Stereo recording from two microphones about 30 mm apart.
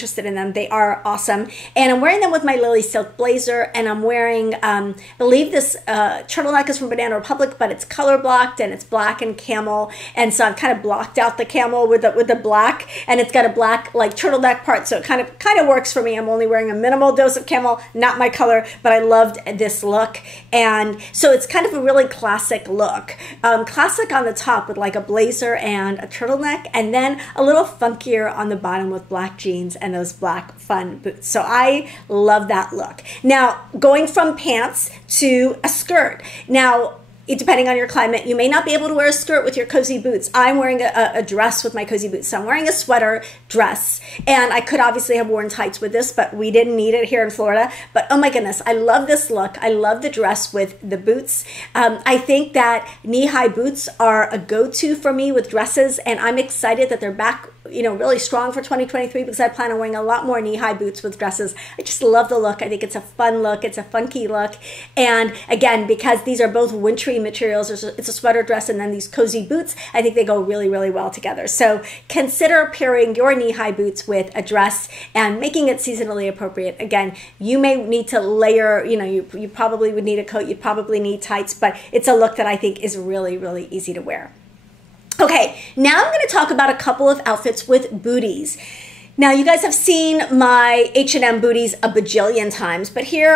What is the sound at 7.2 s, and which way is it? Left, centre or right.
A woman's voice, left.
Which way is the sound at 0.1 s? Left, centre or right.
Centre.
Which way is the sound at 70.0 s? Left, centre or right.
Centre.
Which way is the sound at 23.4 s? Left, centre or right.
Centre.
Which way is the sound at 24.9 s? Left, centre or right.
Left.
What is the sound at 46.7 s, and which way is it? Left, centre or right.
A woman's voice, centre.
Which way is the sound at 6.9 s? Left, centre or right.
Centre.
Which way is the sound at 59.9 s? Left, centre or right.
Left.